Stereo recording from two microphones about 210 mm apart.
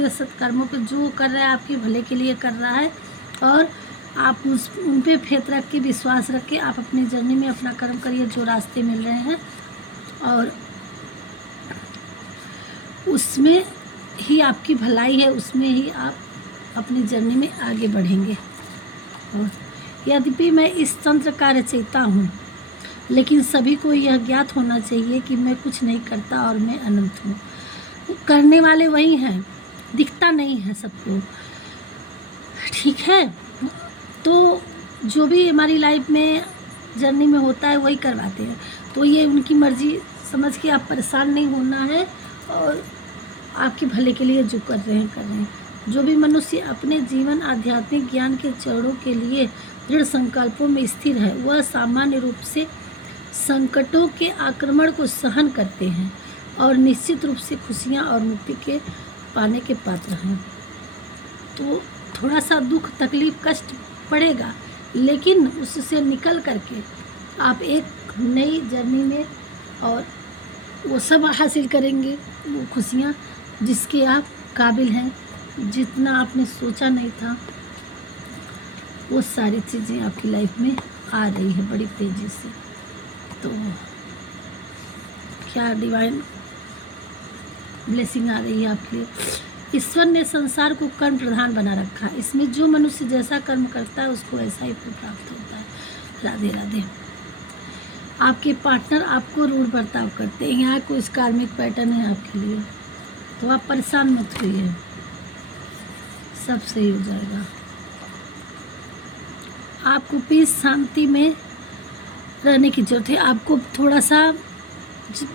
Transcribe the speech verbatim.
सत्कर्मों पे जो कर रहा है आपके भले के लिए कर रहा है, और आप उस उन पे फेथ रख के, विश्वास रख के आप अपनी जर्नी में अपना कर्म करिए जो रास्ते मिल रहे हैं, और उसमें ही आपकी भलाई है, उसमें ही आप अपनी जर्नी में आगे बढ़ेंगे। और यद्यपि मैं इस तंत्र का रचयिता हूँ, लेकिन सभी को यह ज्ञात होना चाहिए कि मैं कुछ नहीं करता और मैं अनंत हूँ। करने वाले वही हैं, दिखता नहीं है सबको, ठीक है। तो जो भी हमारी लाइफ में जर्नी में होता है वही करवाते हैं, तो ये उनकी मर्ज़ी समझ के आप परेशान नहीं होना है, और आपके भले के लिए जो कर रहे हैं कर रहे हैं। जो भी मनुष्य अपने जीवन आध्यात्मिक ज्ञान के चरणों के लिए दृढ़ संकल्पों में स्थिर है, वह सामान्य रूप से संकटों के आक्रमण को सहन करते हैं और निश्चित रूप से खुशियाँ और मुक्ति के पाने के पात्र हैं। तो थोड़ा सा दुख, तकलीफ, कष्ट पड़ेगा, लेकिन उससे निकल करके आप एक नई जर्नी में और वो सब हासिल करेंगे, वो खुशियाँ जिसके आप काबिल हैं, जितना आपने सोचा नहीं था, वो सारी चीज़ें आपकी लाइफ में आ रही है बड़ी तेज़ी से। तो क्या डिवाइन ब्लेसिंग आ रही है आपके लिए। ईश्वर ने संसार को कर्म प्रधान बना रखा है, इसमें जो मनुष्य जैसा कर्म करता है उसको ऐसा ही फल प्राप्त होता है। राधे राधे। आपके पार्टनर आपको रूढ़ बर्ताव करते हैं, यहाँ कोई कार्मिक पैटर्न है आपके लिए, तो आप परेशान मत होइए, सब सही हो जाएगा। आपको पीस शांति में रहने की जरूरत है। आपको थोड़ा सा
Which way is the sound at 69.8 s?
65° left (ahead or behind).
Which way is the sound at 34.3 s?
65° left (ahead or behind).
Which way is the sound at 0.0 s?
60° left (ahead or behind).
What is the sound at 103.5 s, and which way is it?
Speech, 65° left (ahead or behind).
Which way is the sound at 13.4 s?
65° left (ahead or behind).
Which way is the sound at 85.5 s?
55° left (ahead or behind).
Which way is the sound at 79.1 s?
65° left (ahead or behind).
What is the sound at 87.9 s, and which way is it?
Speech, 60° left (ahead or behind).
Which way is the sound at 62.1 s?
60° left (ahead or behind).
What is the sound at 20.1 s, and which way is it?
A woman's voice, 60° left (ahead or behind).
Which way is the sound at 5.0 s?
60° left (ahead or behind).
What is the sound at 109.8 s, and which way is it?
Speech, 55° left (ahead or behind).